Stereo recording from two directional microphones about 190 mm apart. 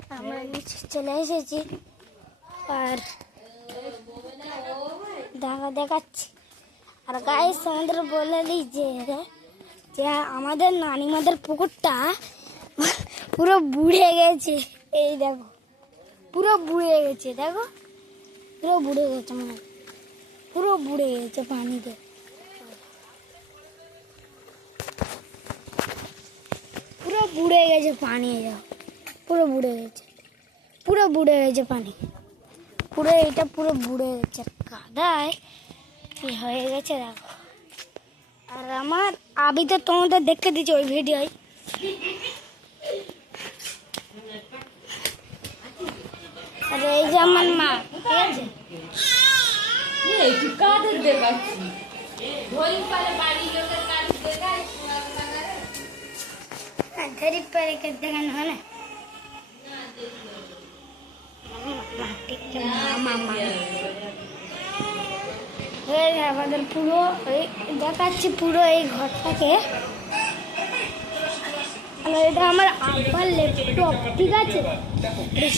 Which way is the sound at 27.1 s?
30° right (ahead or behind).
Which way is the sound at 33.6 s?
15° left (ahead or behind).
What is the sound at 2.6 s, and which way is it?
A child's voice, 30° left (ahead or behind).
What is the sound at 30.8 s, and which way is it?
Speech, 40° right (ahead or behind).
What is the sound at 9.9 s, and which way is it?
A child's voice, 15° left (ahead or behind).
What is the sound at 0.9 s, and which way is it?
A child's voice, 15° left (ahead or behind).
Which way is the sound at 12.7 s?
Centre (ahead or behind).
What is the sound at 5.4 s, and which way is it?
A child's voice, 25° left (ahead or behind).